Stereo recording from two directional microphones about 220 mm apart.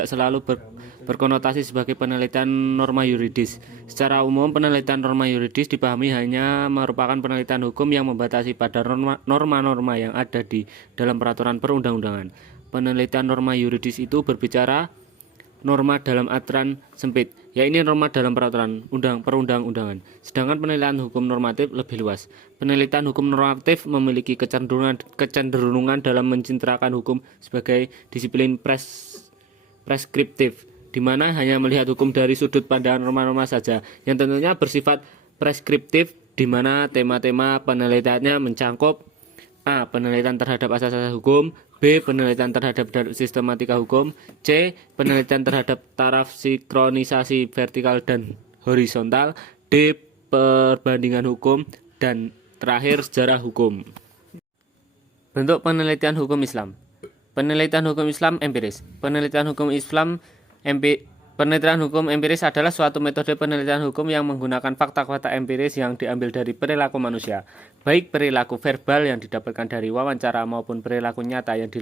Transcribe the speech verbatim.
selalu ber, berkonotasi sebagai penelitian norma yuridis. Secara umum, penelitian norma yuridis dipahami hanya merupakan penelitian hukum yang membatasi pada norma-norma yang ada di dalam peraturan perundang-undangan. Penelitian norma yuridis itu berbicara norma dalam aturan sempit, yaitu norma dalam peraturan undang perundang-undangan. Sedangkan penelitian hukum normatif lebih luas. Penelitian hukum normatif memiliki kecenderungan kecenderungan dalam mencintrakan hukum sebagai disiplin pres preskriptif, di mana hanya melihat hukum dari sudut pandang norma-norma saja, yang tentunya bersifat preskriptif, di mana tema-tema penelitiannya mencangkup A. Penelitian terhadap asas-asas hukum, B. Penelitian terhadap sistematika hukum, C. Penelitian terhadap taraf sinkronisasi vertikal dan horizontal, D. Perbandingan hukum, dan terakhir sejarah hukum. Bentuk penelitian hukum Islam. Penelitian hukum Islam empiris. Penelitian hukum Islam empi, penelitian hukum empiris adalah suatu metode penelitian hukum yang menggunakan fakta-fakta empiris yang diambil dari perilaku manusia, baik perilaku verbal yang didapatkan dari wawancara maupun perilaku nyata yang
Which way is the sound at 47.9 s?
40° right (ahead or behind).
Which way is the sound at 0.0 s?
40° right (ahead or behind).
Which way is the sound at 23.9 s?
35° right (ahead or behind).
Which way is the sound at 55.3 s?
5° right (ahead or behind).